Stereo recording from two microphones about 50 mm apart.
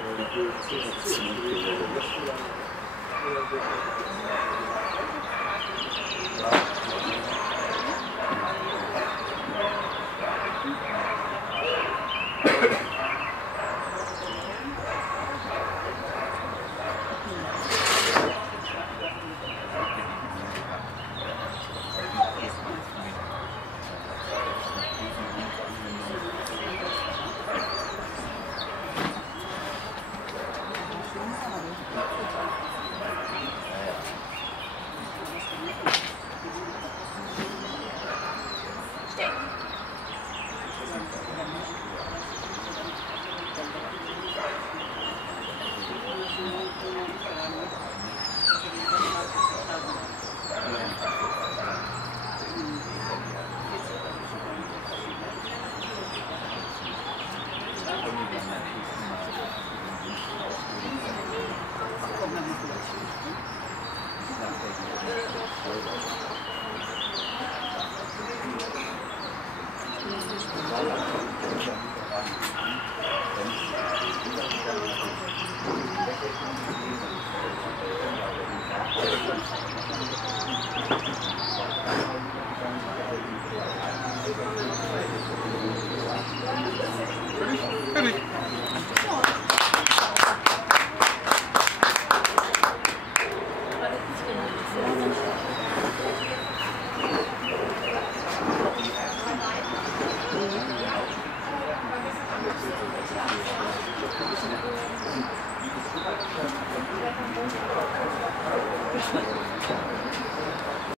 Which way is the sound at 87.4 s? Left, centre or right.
Right.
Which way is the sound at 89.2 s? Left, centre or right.
Right.